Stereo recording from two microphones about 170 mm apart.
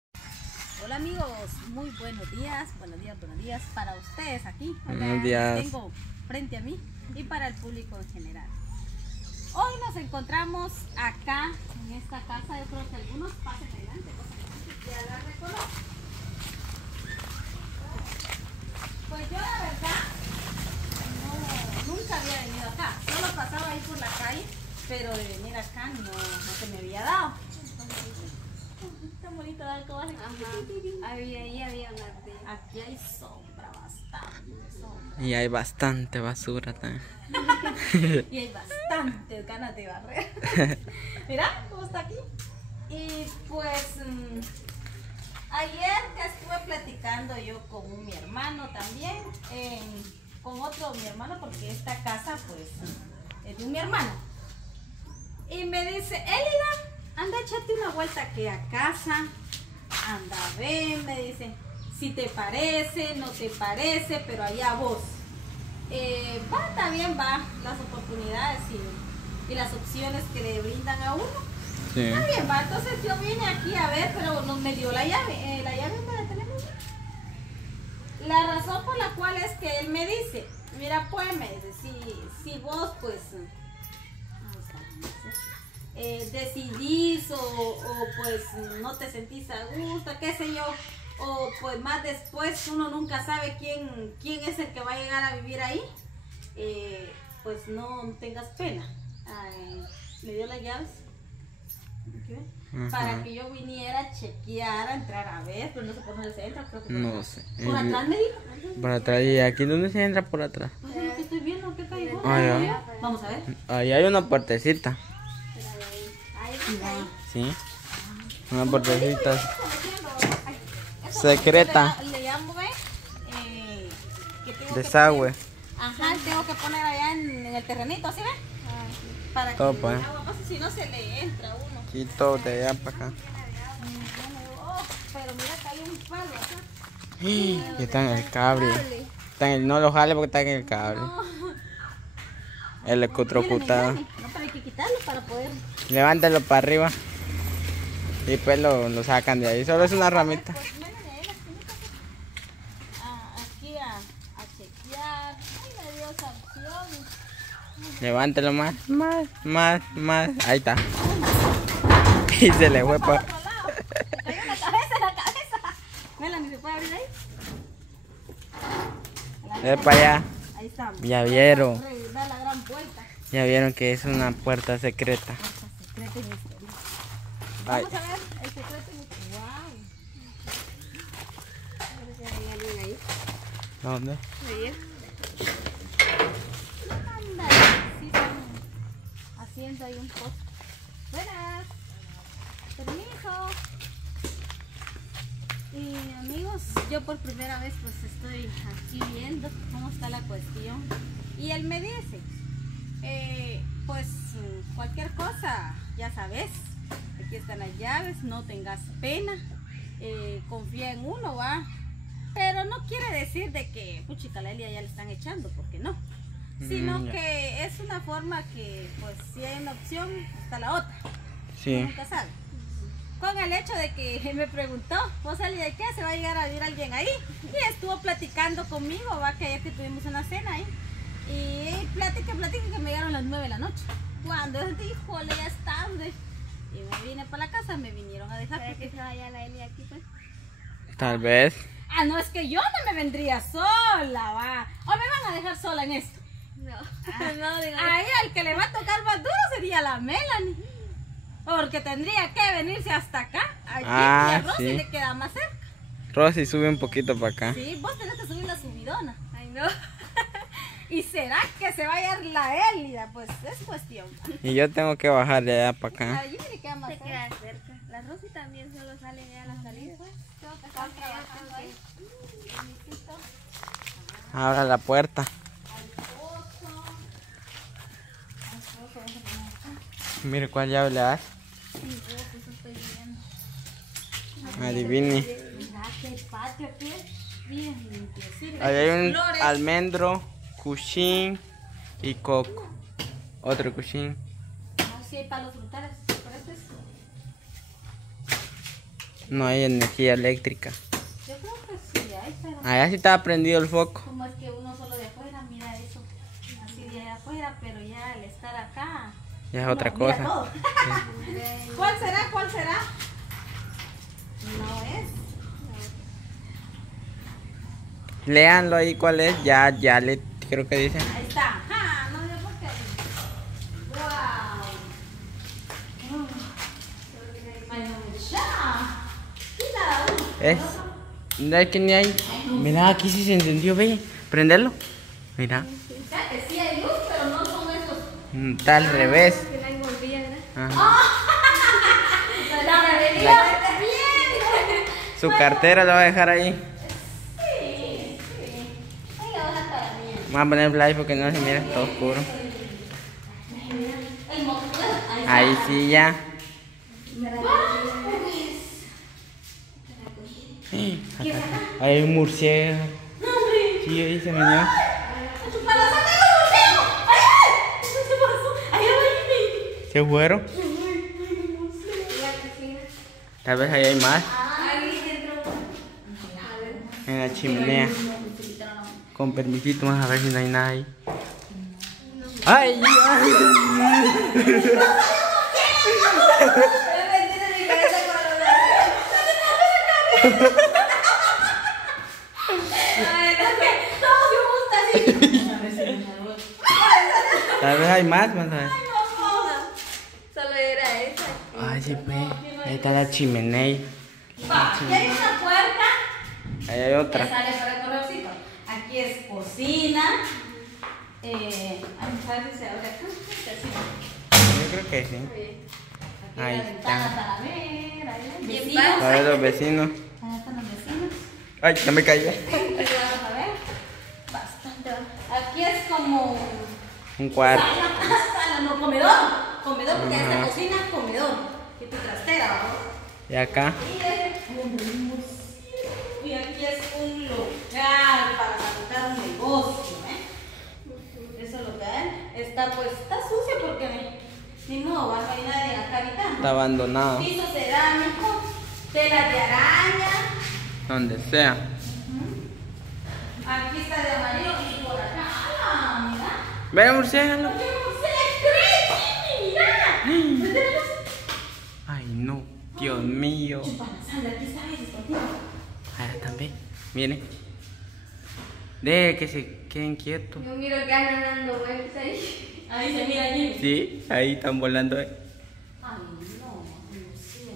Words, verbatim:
Hola amigos, muy buenos días, buenos días, buenos días para ustedes aquí. Buenos días. Tengo frente a mí y para el público en general. Hoy nos encontramos acá en esta casa, yo creo que algunos pasen adelante, ya la reconozco. Pues yo la verdad no, nunca había venido acá, solo pasaba ahí por la calle, pero de venir acá no, no se me había dado. Tan bonito dar todo así. Había, ahí había una ardilla. Aquí hay sombra, bastante sombra. Y hay bastante basura también. Y hay bastantes ganas de barrer. Mira cómo está aquí. Y pues mmm, ayer ya estuve platicando yo con mi hermano también, eh, con otro mi hermano, porque esta casa pues es de un mi hermano. Y me dice, Elida, anda, échate una vuelta aquí a casa, anda, ven, me dice, si te parece, no te parece, pero allá vos. Eh, va, también va, las oportunidades y, y las opciones que le brindan a uno. Sí. También va, entonces yo vine aquí a ver, pero no me dio la llave, eh, la llave me la tenemos. La razón por la cual es que él me dice, mira pues, me dice, si, si vos pues... Eh, decidís o, o pues no te sentís a gusto, qué sé yo, o pues más después uno nunca sabe quién, quién es el que va a llegar a vivir ahí, eh, pues no tengas pena. Ay, me dio las llaves uh-huh. para que yo viniera a chequear, a entrar a ver, pero no sé por dónde se entra, creo que no por sé. Por eh, atrás me dijo. Por atrás, ¿y aquí dónde se entra por atrás? Pues es lo que estoy viendo, ¿qué cayó? Ah, vamos a ver. Ahí hay una puertecita. Sí, una puertecita secreta. Le llamo, eh, que tengo desagüe. Que poner, ajá, tengo que poner allá en, en el terrenito, ¿sí ves? Ah, sí. Para todo, que pues. El agua pase, si no se le entra a uno. Y todo de allá para acá. Oh, pero mira que hay un palo acá. Y está en el cable. Está en el, no lo jale porque está en el cable. No. El electrocutado. No, pero hay que quitarlo para poder. Levántalo para arriba y pues lo, lo sacan de ahí, solo es una ramita. Pues, pues, ah, aquí a, a chequear. Ay, me dio esa opción. Levántalo más, más, más, más. Ahí está. Y se le fue para. Le cayó la cabeza, la cabeza. Melanie, ¿se puede abrir ahí? Ve para allá. Ahí estamos. Ya vieron. Da la gran vuelta. Ya vieron que es una puerta secreta. Puerta secreta y misteriosa. Vamos a ver el secreto y misterioso. Wow. ¿Hay alguien ahí? ¿Dónde? Ahí. Anda, sí están haciendo ahí un post. Buenas. Permiso. Y amigos, yo por primera vez pues estoy aquí viendo cómo está la cuestión. Y él me dice, eh, pues cualquier cosa, ya sabes, aquí están las llaves, no tengas pena, eh, confía en uno, va. Pero no quiere decir de que, puchica, la Elia ya le están echando, porque no. Sino mm, que es una forma que, pues si hay una opción, está la otra. Sí. Uno nunca sabe. Con el hecho de que me preguntó, ¿vos salí de qué? ¿Se va a llegar a vivir alguien ahí? Y estuvo platicando conmigo, va, que ayer que tuvimos una cena ahí. Y plática, plática, que me llegaron las nueve de la noche. Cuando él dijo, ya es tarde. Y me vine para la casa, me vinieron a dejar. ¿Para que se vaya la Elia aquí, pues? Tal vez. Ah, no, es que yo no me vendría sola, va. O me van a dejar sola en esto. No, ah, no digo. Ahí el que le va a tocar más duro sería la Melanie. Porque tendría que venirse hasta acá. Allí, ah, y a Rosy sí le queda más cerca. Rosy, sube un poquito para acá. Sí, vos tenés que subir la subidona. Ay, no. ¿Y será que se va a ir la Elida? Pues es cuestión. Y yo tengo que bajar de allá para acá. Allí me queda más cerca. Queda cerca. La Rosy también solo sale a la salida. Tengo que estar trabajando ahí. Abra la puerta. Mire cuál llave le das. Sí, vos, eso estoy viendo. Adivine. Mira qué patio aquí es bien limpio. Sí, ahí hay un flores, almendro, cuchín y coco. Otro cuchín. Ah, sí, hay palos frutales. ¿Pareces? No hay energía eléctrica. Yo creo que sí hay, pero... allá sí está prendido el foco. Como es que uno solo de afuera mira eso. Así de allá afuera, pero ya al estar acá... ya es otra no, cosa. Sí. ¿Cuál será? ¿Cuál será? No es. No. Léanlo ahí cuál es. Ya, ya le creo que dice. Ahí está. Ah, no sé por qué. Wow. Es. Mira que ni hay. Mira, aquí sí se encendió, ve. Prenderlo. Mira. Sí hay luz, pero no son esos. Está al revés. Ajá. Su cartera la va a dejar ahí. Sí, sí. Ahí la voy a dejar para mí. Vamos a poner flash porque no se mira, está oscuro. Ahí sí ya. Hay un murciélago. Sí, ahí se me dio. ¿Se fueron? Tal vez ahí hay más. En la chimenea. Con permisito, vamos a ver si no hay nada ahí. ¡Ay! ¡Ay! Tal vez hay más, vamos a ver. Solo era esa. Ay, sí, pues. Ahí está la chimenea. Va, aquí hay una puerta. Ahí hay otra. Que sale para el corrercito. Aquí es cocina. Eh, a ver si se abre acá. Yo creo que sí. Aquí ahí está. Para ver, ahí vecinos. Para ver los vecinos. Ahí están los vecinos. Ay, ya me caí. Vamos a ver. Bastante. Aquí es como un cuarto. Sala, sala, no, comedor. Comedor, porque esta cocina, comedor. Y tu trastera, ¿no? Y acá. Y aquí es un local para montar un negocio, ¿eh? Eso es lo que hay. Está pues, está sucio porque ni modo, va a caer nadie en la carita. Está abandonado. Piso cerámico, tela de araña. Donde sea. Uh-huh. Aquí está de amarillo y por acá. ¡Ah, mira! Ve, murciélago. ¡Mira! Ay, no, Dios mío. Ahí también, miren. De que se queden quietos. Yo miro que andan dando vueltas ahí. Ahí se mira allí. Sí, ahí están volando. Eh. Ay, no.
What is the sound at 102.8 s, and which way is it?
Speech, centre (ahead or behind).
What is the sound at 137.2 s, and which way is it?
Speech, 20° left (ahead or behind).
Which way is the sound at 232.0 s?
15° left (ahead or behind).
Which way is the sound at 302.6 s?
20° left (ahead or behind).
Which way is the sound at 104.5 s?
Centre (ahead or behind).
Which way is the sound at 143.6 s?
15° left (ahead or behind).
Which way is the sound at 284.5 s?
20° left (ahead or behind).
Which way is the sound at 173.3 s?
10° left (ahead or behind).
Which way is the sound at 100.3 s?
10° right (ahead or behind).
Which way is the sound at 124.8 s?
10° left (ahead or behind).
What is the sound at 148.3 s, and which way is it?
Speech, 20° left (ahead or behind).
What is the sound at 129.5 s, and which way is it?
Speech, 5° left (ahead or behind).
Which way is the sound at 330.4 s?
20° left (ahead or behind).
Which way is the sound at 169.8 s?
15° left (ahead or behind).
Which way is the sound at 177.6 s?
15° left (ahead or behind).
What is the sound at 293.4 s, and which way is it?
Speech, 20° left (ahead or behind).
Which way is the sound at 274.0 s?
20° left (ahead or behind).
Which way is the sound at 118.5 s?
15° left (ahead or behind).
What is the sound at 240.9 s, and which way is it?
A woman's voice, 10° left (ahead or behind).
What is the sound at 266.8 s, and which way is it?
A woman's voice, 5° right (ahead or behind).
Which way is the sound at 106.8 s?
15° left (ahead or behind).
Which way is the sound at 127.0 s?
5° left (ahead or behind).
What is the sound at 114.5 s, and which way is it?
Speech, 15° left (ahead or behind).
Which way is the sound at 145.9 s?
15° left (ahead or behind).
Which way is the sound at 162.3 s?
10° left (ahead or behind).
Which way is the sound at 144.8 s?
20° right (ahead or behind).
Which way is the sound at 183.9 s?
20° left (ahead or behind).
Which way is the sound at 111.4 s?
Centre (ahead or behind).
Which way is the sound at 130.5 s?
90° left.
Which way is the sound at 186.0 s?
40° left (ahead or behind).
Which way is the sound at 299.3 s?
20° left (ahead or behind).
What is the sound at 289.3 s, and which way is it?
Speech, centre (ahead or behind).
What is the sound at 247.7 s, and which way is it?
A woman's voice, 5° left (ahead or behind).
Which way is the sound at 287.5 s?
40° left (ahead or behind).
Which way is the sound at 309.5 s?
10° left (ahead or behind).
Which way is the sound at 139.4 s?
20° left (ahead or behind).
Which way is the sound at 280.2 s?
15° left (ahead or behind).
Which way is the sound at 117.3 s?
25° left (ahead or behind).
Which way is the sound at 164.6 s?
10° right (ahead or behind).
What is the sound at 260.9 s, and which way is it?
A woman's voice, 10° left (ahead or behind).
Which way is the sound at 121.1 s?
20° left (ahead or behind).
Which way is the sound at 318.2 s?
15° left (ahead or behind).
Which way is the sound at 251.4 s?
10° left (ahead or behind).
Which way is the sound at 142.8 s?
15° left (ahead or behind).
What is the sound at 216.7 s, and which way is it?
A woman's voice, 5° left (ahead or behind).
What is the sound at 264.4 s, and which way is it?
Speech, 10° left (ahead or behind).